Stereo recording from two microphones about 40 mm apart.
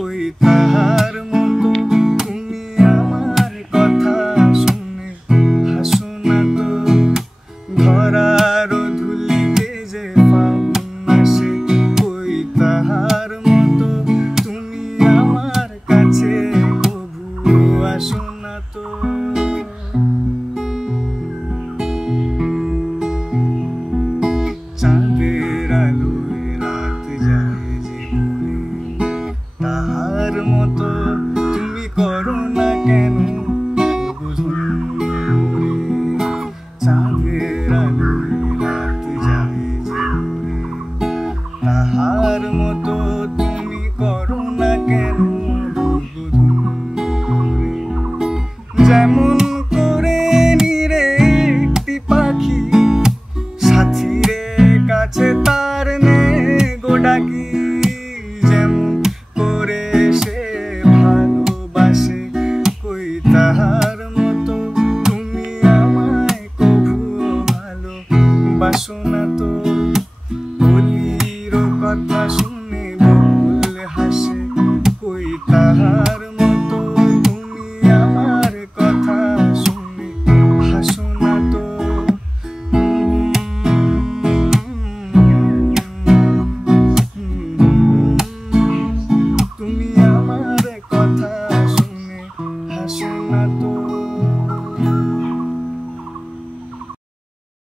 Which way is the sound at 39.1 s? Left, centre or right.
Centre.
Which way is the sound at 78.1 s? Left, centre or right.
Centre.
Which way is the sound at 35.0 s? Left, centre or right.
Centre.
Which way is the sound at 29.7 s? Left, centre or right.
Centre.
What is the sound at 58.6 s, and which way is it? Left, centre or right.
Music, centre.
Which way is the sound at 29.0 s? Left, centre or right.
Centre.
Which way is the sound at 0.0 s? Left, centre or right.
Centre.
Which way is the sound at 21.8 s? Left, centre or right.
Centre.